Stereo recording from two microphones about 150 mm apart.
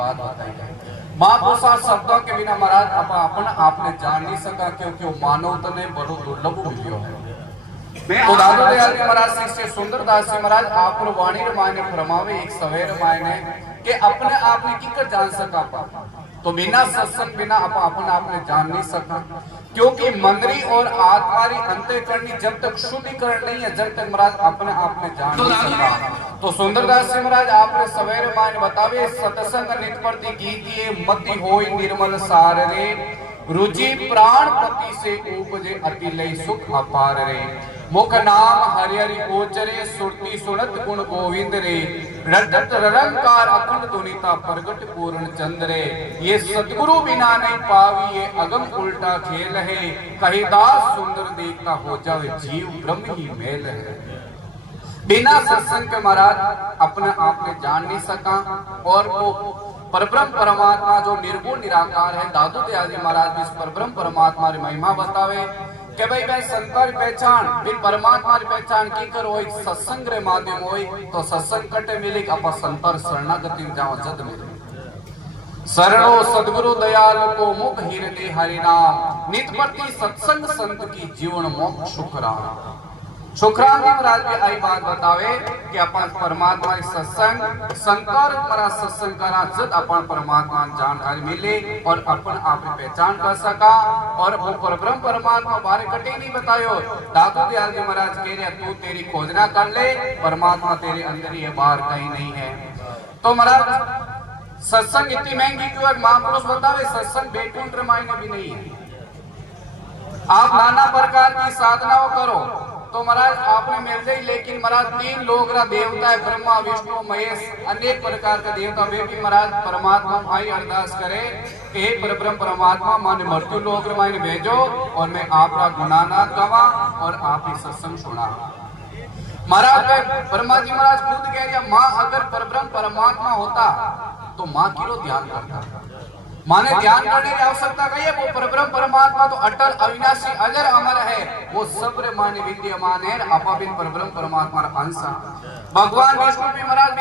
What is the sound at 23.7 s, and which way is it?
A man's voice, 25° left (ahead or behind).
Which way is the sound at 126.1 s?
20° left (ahead or behind).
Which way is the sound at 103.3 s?
25° left (ahead or behind).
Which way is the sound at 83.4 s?
25° left (ahead or behind).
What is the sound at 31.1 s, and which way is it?
A man's voice, 70° left (ahead or behind).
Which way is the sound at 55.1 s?
25° left (ahead or behind).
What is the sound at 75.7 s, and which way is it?
Speech, 25° left (ahead or behind).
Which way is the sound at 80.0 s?
25° left (ahead or behind).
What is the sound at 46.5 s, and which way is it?
A man's voice, 25° left (ahead or behind).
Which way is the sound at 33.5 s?
70° left (ahead or behind).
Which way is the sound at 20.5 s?
65° left (ahead or behind).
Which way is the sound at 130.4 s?
30° left (ahead or behind).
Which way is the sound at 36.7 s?
25° left (ahead or behind).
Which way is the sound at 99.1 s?
25° left (ahead or behind).